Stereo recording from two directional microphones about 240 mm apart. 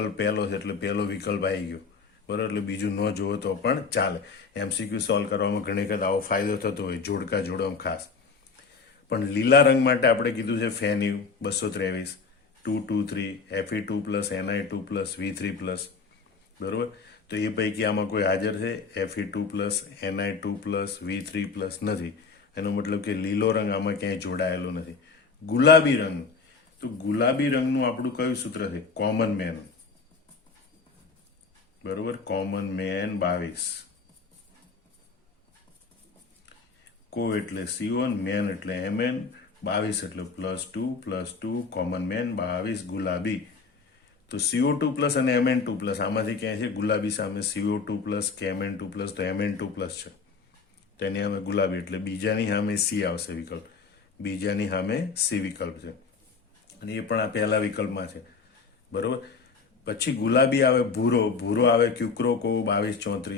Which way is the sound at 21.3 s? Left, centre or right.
Left.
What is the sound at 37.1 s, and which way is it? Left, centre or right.
Speech, left.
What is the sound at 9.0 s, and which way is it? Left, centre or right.
A man's voice, left.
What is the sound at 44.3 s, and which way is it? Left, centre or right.
Speech, left.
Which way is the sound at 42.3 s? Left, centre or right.
Left.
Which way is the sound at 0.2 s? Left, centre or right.
Left.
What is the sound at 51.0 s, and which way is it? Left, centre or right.
Speech, left.